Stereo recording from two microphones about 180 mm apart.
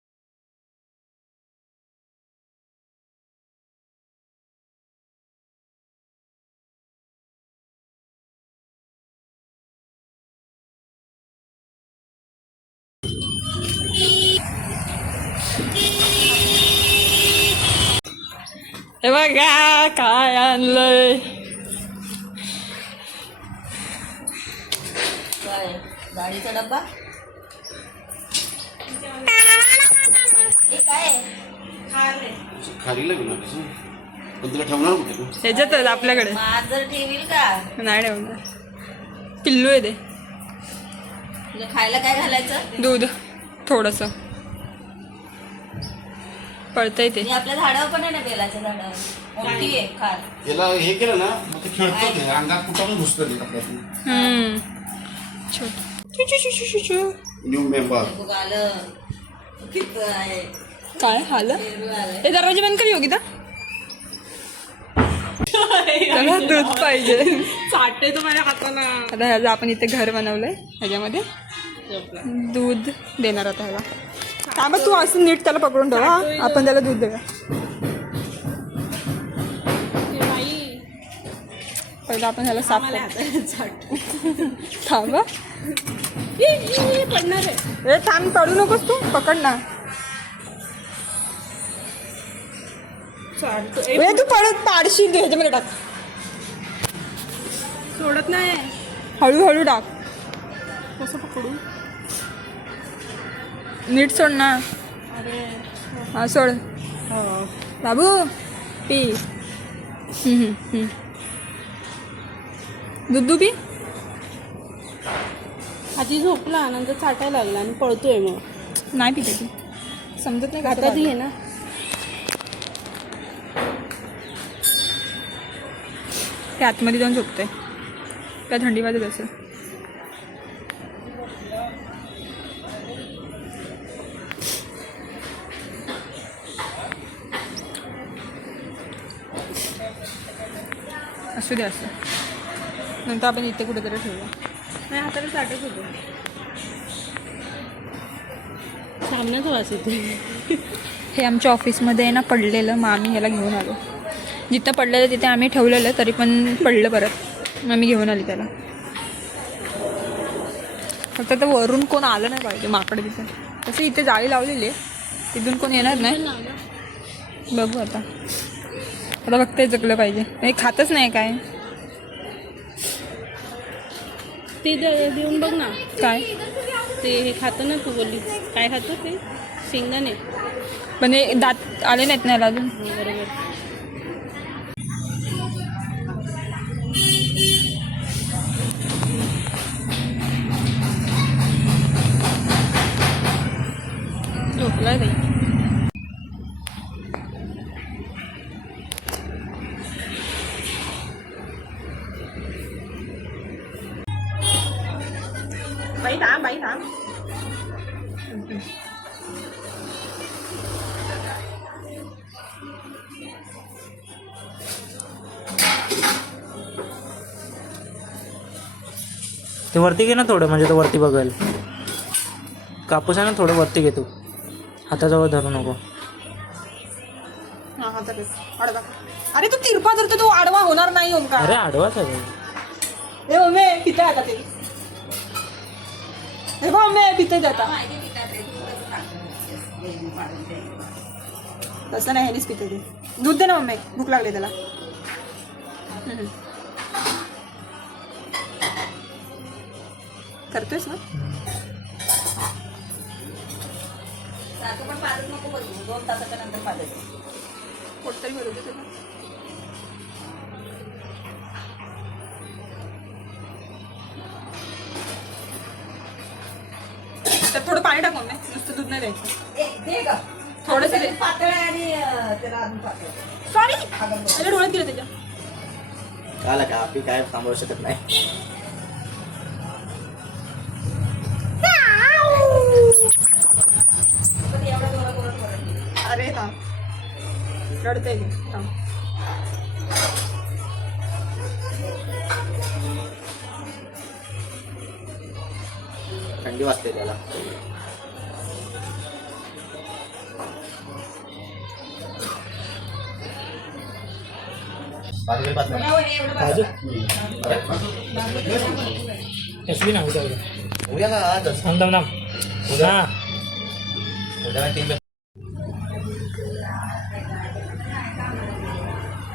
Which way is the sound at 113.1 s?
5° left (ahead or behind).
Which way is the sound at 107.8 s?
15° left (ahead or behind).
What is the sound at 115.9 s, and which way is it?
A woman's voice, 30° right (ahead or behind).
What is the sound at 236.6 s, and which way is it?
A woman's voice, 25° right (ahead or behind).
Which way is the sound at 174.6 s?
45° right (ahead or behind).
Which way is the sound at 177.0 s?
50° right (ahead or behind).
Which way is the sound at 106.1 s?
Centre (ahead or behind).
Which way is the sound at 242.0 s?
25° right (ahead or behind).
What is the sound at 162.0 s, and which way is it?
A woman's voice, 10° left (ahead or behind).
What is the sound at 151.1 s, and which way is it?
A woman's voice, 5° right (ahead or behind).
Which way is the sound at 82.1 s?
5° left (ahead or behind).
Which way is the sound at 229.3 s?
30° right (ahead or behind).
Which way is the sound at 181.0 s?
5° left (ahead or behind).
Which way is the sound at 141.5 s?
10° right (ahead or behind).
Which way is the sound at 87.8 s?
10° right (ahead or behind).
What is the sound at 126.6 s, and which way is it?
Speech, 15° right (ahead or behind).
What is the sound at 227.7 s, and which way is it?
Music, 30° right (ahead or behind).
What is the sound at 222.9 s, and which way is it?
Speech, 15° left (ahead or behind).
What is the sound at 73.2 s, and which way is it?
A woman's voice, centre (ahead or behind).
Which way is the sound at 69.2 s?
15° right (ahead or behind).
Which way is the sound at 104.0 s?
5° right (ahead or behind).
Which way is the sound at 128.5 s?
5° right (ahead or behind).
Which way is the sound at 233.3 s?
30° right (ahead or behind).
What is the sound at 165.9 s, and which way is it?
A woman's voice, 5° right (ahead or behind).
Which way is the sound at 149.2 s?
40° right (ahead or behind).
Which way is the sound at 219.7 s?
15° left (ahead or behind).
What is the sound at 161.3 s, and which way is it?
A woman's voice, 10° right (ahead or behind).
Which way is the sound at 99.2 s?
15° right (ahead or behind).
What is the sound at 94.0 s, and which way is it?
A woman's voice, 20° left (ahead or behind).